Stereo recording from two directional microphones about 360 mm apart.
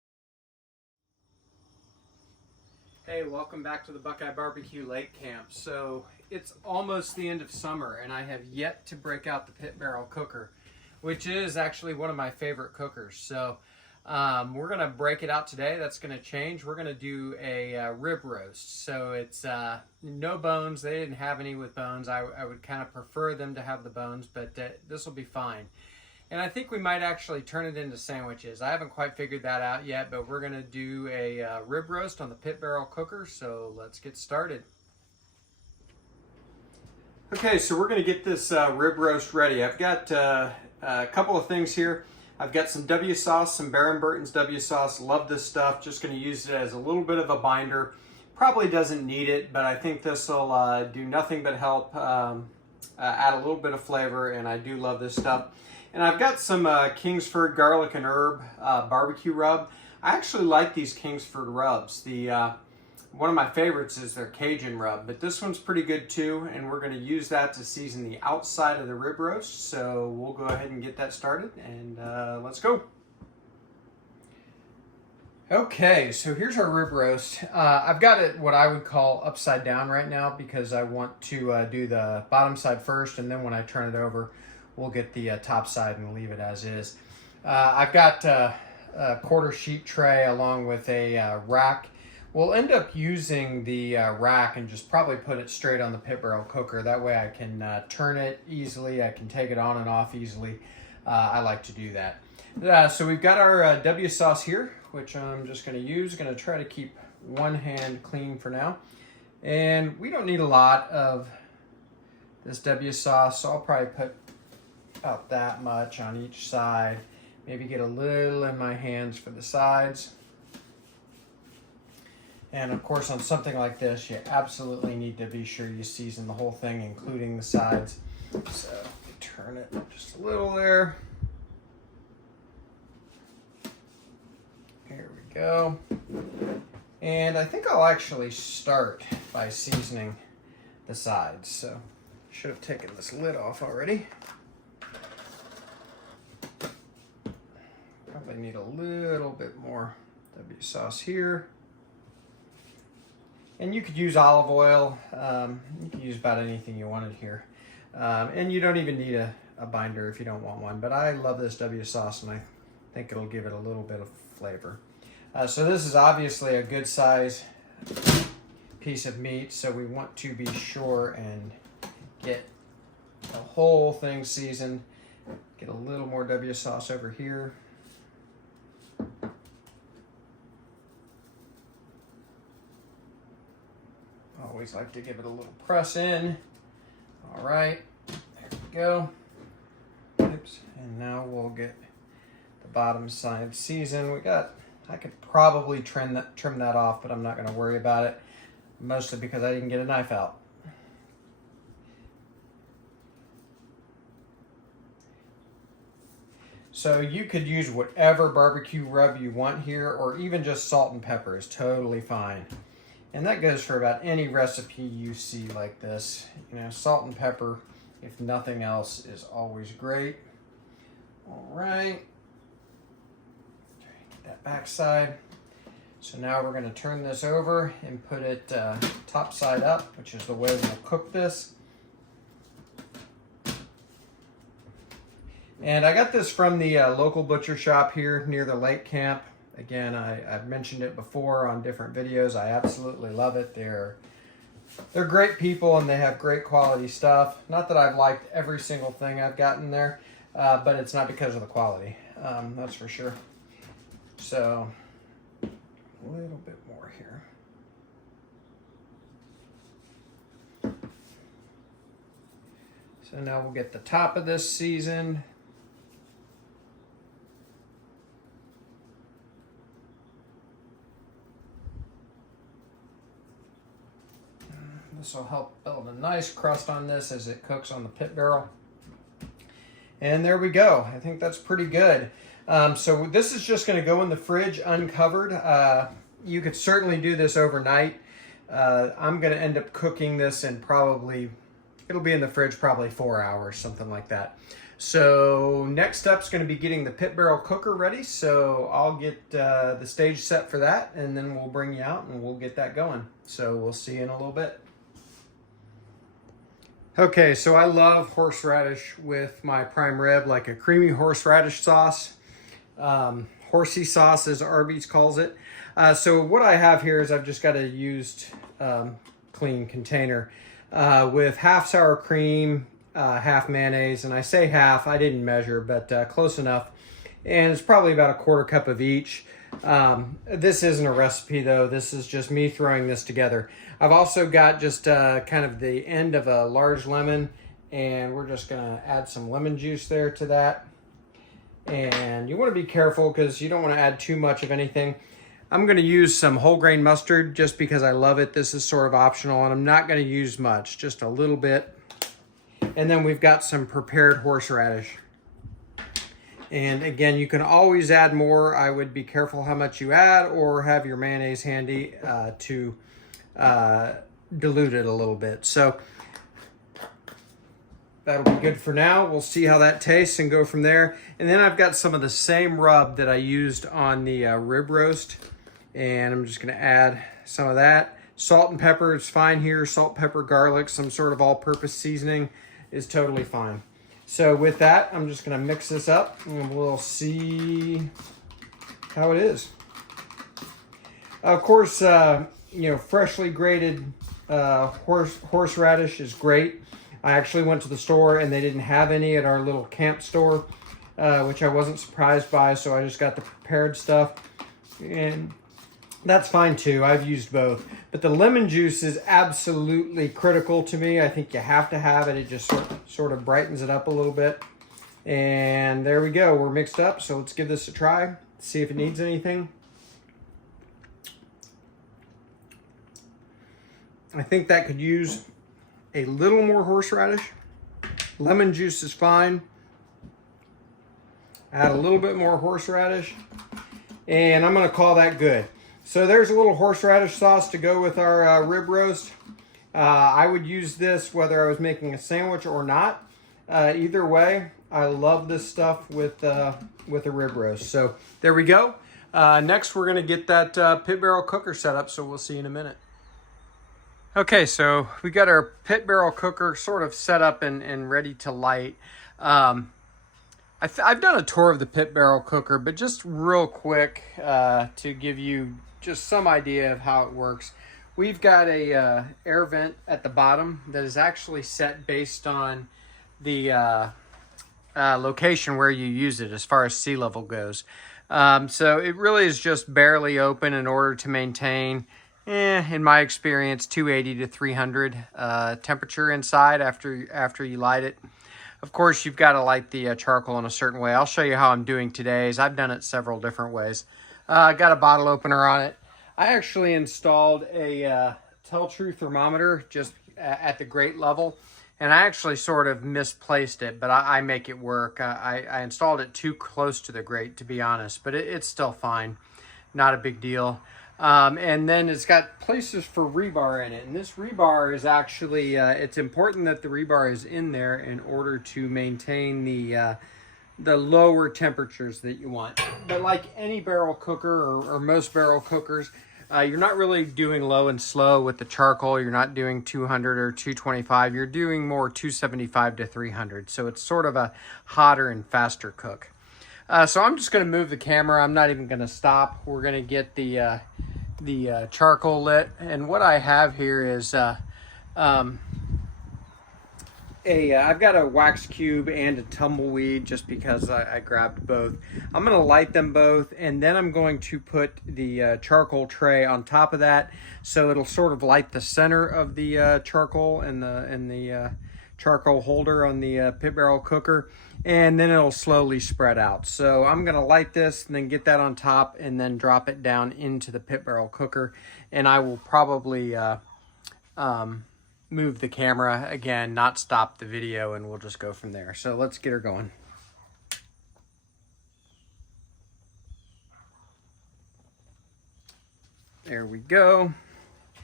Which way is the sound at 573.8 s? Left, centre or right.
Centre.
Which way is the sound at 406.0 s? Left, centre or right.
Left.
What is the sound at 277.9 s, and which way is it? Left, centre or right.
Speech, left.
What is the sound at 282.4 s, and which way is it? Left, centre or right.
Speech, left.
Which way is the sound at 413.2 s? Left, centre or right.
Left.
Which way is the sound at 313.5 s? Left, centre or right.
Left.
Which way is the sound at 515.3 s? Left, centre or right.
Left.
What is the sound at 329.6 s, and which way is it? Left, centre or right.
Speech, left.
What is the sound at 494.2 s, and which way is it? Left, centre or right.
Speech, centre.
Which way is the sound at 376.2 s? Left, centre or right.
Left.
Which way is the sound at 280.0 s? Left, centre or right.
Left.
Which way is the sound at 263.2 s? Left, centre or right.
Left.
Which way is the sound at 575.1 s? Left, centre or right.
Centre.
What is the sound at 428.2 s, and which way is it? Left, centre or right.
Speech, left.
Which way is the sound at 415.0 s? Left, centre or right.
Left.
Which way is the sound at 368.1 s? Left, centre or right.
Left.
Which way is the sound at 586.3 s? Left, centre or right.
Left.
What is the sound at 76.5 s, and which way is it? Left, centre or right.
Speech, left.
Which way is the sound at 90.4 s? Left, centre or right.
Left.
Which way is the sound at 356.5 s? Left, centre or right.
Left.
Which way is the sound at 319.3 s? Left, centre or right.
Left.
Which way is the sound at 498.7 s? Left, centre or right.
Left.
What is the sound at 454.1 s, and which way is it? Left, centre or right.
Speech, centre.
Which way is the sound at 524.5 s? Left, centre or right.
Left.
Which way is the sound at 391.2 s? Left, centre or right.
Left.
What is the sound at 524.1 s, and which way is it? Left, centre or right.
Speech, centre.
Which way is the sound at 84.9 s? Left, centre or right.
Left.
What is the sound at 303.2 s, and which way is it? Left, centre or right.
Speech, left.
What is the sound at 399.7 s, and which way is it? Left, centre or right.
Speech, left.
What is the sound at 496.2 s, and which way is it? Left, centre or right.
Speech, left.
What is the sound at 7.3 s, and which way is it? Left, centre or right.
Speech, centre.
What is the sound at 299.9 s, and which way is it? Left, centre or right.
Speech, left.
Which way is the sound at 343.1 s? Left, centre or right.
Left.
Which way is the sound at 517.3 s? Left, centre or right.
Left.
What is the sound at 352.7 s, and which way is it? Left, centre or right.
Speech, left.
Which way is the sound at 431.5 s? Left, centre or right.
Left.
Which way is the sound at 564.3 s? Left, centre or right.
Left.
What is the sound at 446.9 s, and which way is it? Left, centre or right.
Speech, left.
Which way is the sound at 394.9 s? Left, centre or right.
Centre.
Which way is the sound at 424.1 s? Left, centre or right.
Left.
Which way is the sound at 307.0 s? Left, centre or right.
Left.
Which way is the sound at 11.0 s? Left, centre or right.
Centre.